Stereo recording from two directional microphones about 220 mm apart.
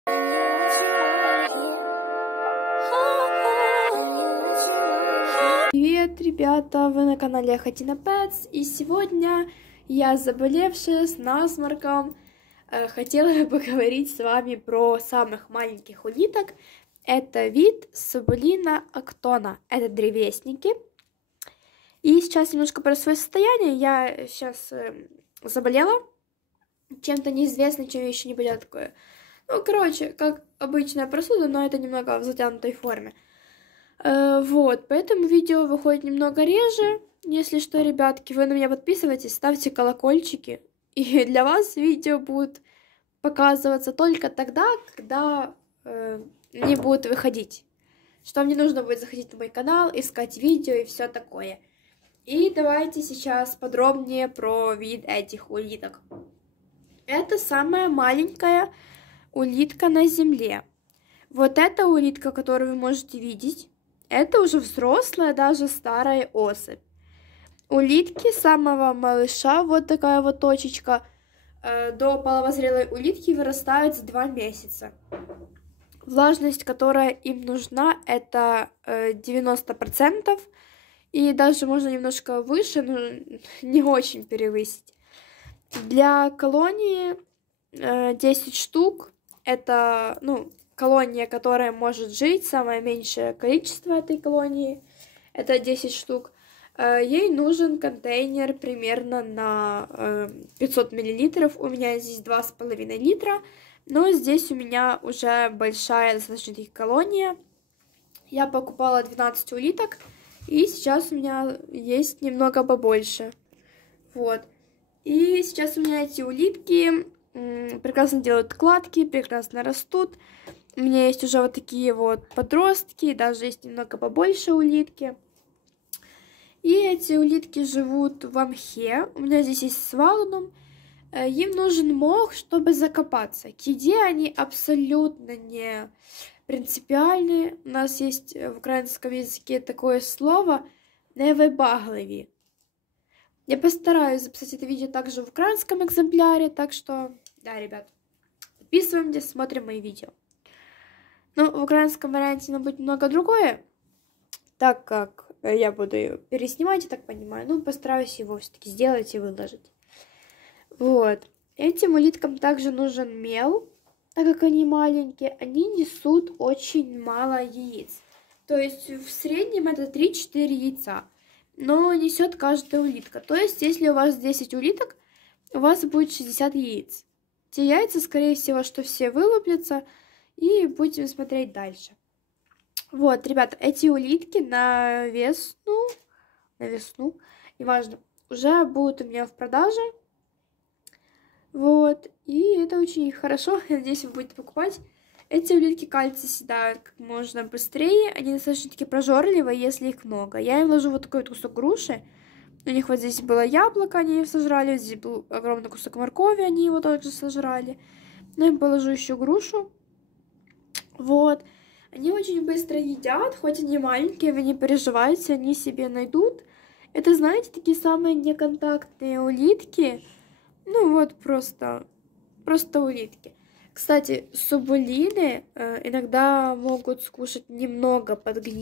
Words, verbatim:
Привет, ребята! Вы на канале Хотина Pets, и сегодня я, заболевшая с насморком, хотела поговорить с вами про самых маленьких улиток. Это вид Соболина актона, это древесники. И сейчас немножко про свое состояние. Я сейчас заболела чем-то неизвестным, чем я еще не поняла такое. Ну, короче, как обычная простуда, но это немного в затянутой форме. Вот, поэтому видео выходит немного реже. Если что, ребятки, вы на меня подписывайтесь, ставьте колокольчики. И для вас видео будут показываться только тогда, когда э, не будут выходить. Что мне нужно будет заходить на мой канал, искать видео и все такое. И давайте сейчас подробнее про вид этих улиток. Это самая маленькая улитка на земле. Вот эта улитка, которую вы можете видеть, это уже взрослая, даже старая особь. Улитки самого малыша, вот такая вот точечка, э, до половозрелой улитки вырастают за два месяца. Влажность, которая им нужна, это э, девяносто процентов. И даже можно немножко выше, но не очень перевысить. Для колонии э, десять штук. Это, ну, колония, которая может жить, самое меньшее количество этой колонии, это десять штук. Ей нужен контейнер примерно на пятьсот миллилитров. У меня здесь два с половиной литра, но здесь у меня уже большая достаточно колония. Я покупала двенадцать улиток, и сейчас у меня есть немного побольше. Вот. И сейчас у меня эти улитки прекрасно делают кладки, прекрасно растут. У меня есть уже вот такие вот подростки, даже есть немного побольше улитки. И эти улитки живут в мхе. У меня здесь есть свалнум. Им нужен мох, чтобы закопаться. К еде они абсолютно не принципиальны. У нас есть в украинском языке такое слово «невибагливі». Я постараюсь записать это видео также в украинском экземпляре, так что, да, ребят, подписываемся, смотрим мои видео. Но в украинском варианте оно будет немного другое, так как я буду переснимать, я так понимаю. Ну, постараюсь его все-таки сделать и выложить. Вот. Этим улиткам также нужен мел, так как они маленькие. Они несут очень мало яиц. То есть в среднем это три-четыре яйца. Но несет каждая улитка. То есть если у вас десять улиток, у вас будет шестьдесят яиц. Те яйца, скорее всего, что все вылупятся. И будем смотреть дальше. Вот, ребята, эти улитки на весну, на весну, неважно, уже будут у меня в продаже. Вот, и это очень хорошо, я надеюсь, вы будете покупать. Эти улитки кальций съедают как можно быстрее, они достаточно-таки прожорливые, если их много. Я им ложу вот такой вот кусок груши, у них вот здесь было яблоко, они его сожрали, здесь был огромный кусок моркови, они его также сожрали. Но я им положу еще грушу. Вот, они очень быстро едят, хоть они маленькие, вы не переживайте, они себе найдут. Это, знаете, такие самые неконтактные улитки. Ну вот, просто, просто улитки. Кстати, соболины э, иногда могут скушать немного подгнившие.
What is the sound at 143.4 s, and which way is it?
A woman's voice, 45° left (ahead or behind).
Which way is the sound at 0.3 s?
10° left (ahead or behind).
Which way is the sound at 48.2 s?
45° left (ahead or behind).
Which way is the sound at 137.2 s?
45° left (ahead or behind).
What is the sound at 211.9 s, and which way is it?
A woman's voice, 45° left (ahead or behind).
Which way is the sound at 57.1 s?
50° left (ahead or behind).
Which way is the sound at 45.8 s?
45° left (ahead or behind).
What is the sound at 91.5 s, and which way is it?
A woman's voice, 40° left (ahead or behind).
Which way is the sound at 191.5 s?
45° left (ahead or behind).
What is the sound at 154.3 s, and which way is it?
Speech, 30° left (ahead or behind).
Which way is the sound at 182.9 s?
50° left (ahead or behind).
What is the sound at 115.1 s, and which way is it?
A woman's voice, 45° left (ahead or behind).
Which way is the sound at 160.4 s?
40° left (ahead or behind).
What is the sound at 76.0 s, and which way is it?
Speech, 50° left (ahead or behind).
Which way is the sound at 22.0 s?
50° left (ahead or behind).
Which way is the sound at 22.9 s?
50° left (ahead or behind).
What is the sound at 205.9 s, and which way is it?
A woman's voice, 50° left (ahead or behind).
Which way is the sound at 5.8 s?
40° left (ahead or behind).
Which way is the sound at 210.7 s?
50° left (ahead or behind).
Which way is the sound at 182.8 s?
45° left (ahead or behind).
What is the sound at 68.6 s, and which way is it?
Speech, 45° left (ahead or behind).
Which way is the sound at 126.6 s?
50° left (ahead or behind).